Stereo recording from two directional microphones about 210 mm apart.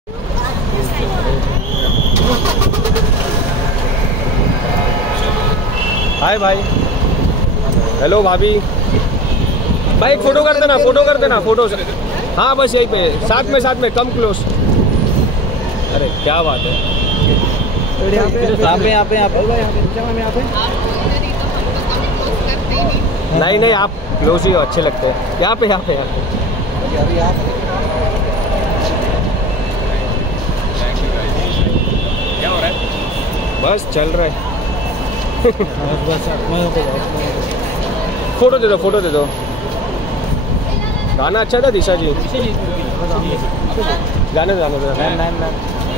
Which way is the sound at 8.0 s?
20° left (ahead or behind).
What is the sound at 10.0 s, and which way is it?
A man's voice, 20° left (ahead or behind).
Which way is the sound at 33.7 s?
35° left (ahead or behind).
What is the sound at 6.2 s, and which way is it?
Speech, 20° left (ahead or behind).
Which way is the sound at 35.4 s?
30° left (ahead or behind).